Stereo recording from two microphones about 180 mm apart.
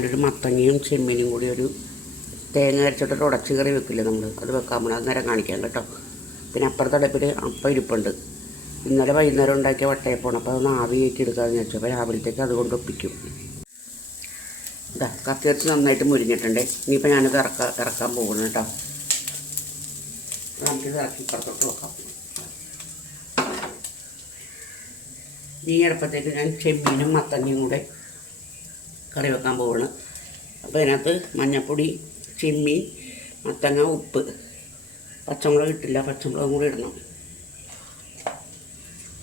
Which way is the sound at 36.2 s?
65° left (ahead or behind).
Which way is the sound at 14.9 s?
20° left (ahead or behind).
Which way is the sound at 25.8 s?
75° left (ahead or behind).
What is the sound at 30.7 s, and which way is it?
Speech, 35° left (ahead or behind).